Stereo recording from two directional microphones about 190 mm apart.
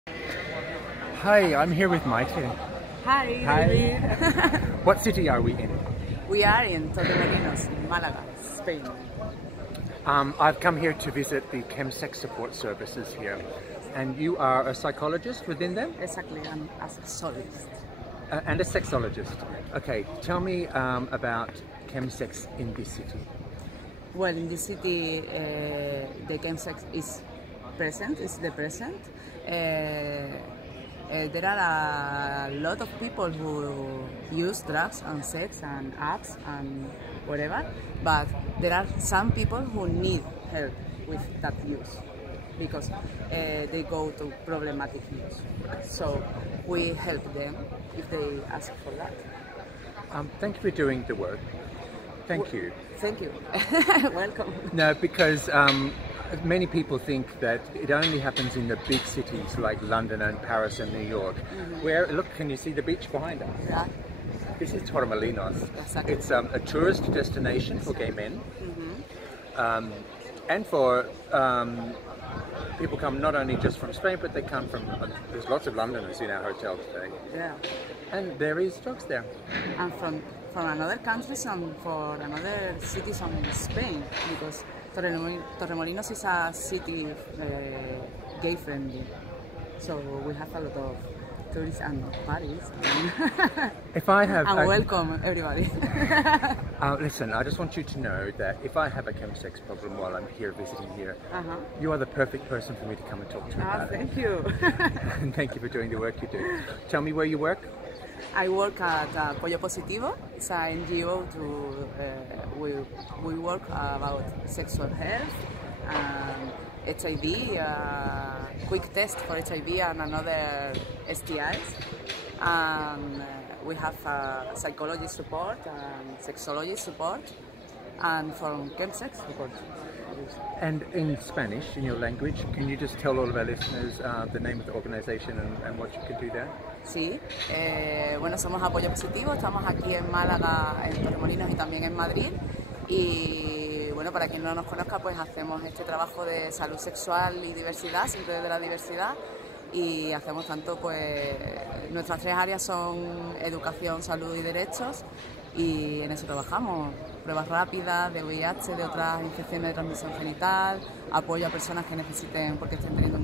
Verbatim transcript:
Hi, I'm here with Maite. Hi. Hi. What city are we in? We are in Torremolinos, in Malaga, Spain. Um, I've come here to visit the Chemsex support services here. And you are a psychologist within them? Exactly, I'm a sexologist. Uh, and a sexologist. Okay, tell me um, about Chemsex in this city. Well, in this city, uh, the Chemsex is present, is the present. Uh, uh, there are a lot of people who use drugs and sex and apps and whatever, but there are some people who need help with that use because uh, they go to problematic use. So we help them if they ask for that. Um, thank you for doing the work. Thank well, you. Thank you. Welcome. No, because um, many people think that it only happens in the big cities like London and Paris and New York. Mm-hmm. Where, look, can you see the beach behind us? Yeah. This is Torremolinos. Exactly. It's um, a tourist destination for gay men. Mm-hmm. um, and for um, people come not only just from Spain, but they come from, uh, there's lots of Londoners in our hotel today. Yeah. And there is drugs there. And from, from another countries and for another cities in Spain, because Torremolinos is a city uh, gay friendly. So we have a lot of tourists and parties. If I have and a, welcome everybody. uh, listen, I just want you to know that if I have a chemsex problem while I'm here visiting here, uh-huh. you are the perfect person for me to come and talk to ah, about thank it. you. And thank you for doing the work you do. Tell me where you work. I work at uh, Pollo Positivo. It's an N G O to uh, we we work about sexual health and H I V, uh, quick test for H I V and another S T Is. And uh, we have uh, psychology support and sexology support, and from Chemsex support. And in Spanish, in your language, can you just tell all of our listeners uh, the name of the organization and, and what you can do there? Sí, eh, bueno, somos Apoyo Positivo, estamos aquí en Málaga, en Torremolinos y también en Madrid. Y bueno, para quien no nos conozca, pues hacemos este trabajo de salud sexual y diversidad, siempre desde la diversidad. Y hacemos tanto, pues, nuestras tres áreas son educación, salud y derechos. Y en eso trabajamos, pruebas rápidas de V I H, de otras infecciones de transmisión genital, apoyo a personas que necesiten porque estén teniendo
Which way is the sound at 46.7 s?
15° right (ahead or behind).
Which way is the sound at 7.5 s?
10° right (ahead or behind).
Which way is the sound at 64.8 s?
Centre (ahead or behind).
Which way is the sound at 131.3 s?
5° left (ahead or behind).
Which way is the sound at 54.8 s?
Centre (ahead or behind).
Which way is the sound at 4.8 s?
10° left (ahead or behind).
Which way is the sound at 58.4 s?
65° left (ahead or behind).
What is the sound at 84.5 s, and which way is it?
Speech, 15° right (ahead or behind).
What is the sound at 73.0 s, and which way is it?
Speech, centre (ahead or behind).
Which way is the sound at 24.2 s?
15° right (ahead or behind).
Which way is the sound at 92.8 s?
65° left (ahead or behind).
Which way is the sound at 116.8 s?
20° right (ahead or behind).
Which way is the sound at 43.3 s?
20° right (ahead or behind).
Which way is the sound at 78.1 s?
5° left (ahead or behind).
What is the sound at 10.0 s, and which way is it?
Speech, 10° left (ahead or behind).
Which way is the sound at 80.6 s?
15° right (ahead or behind).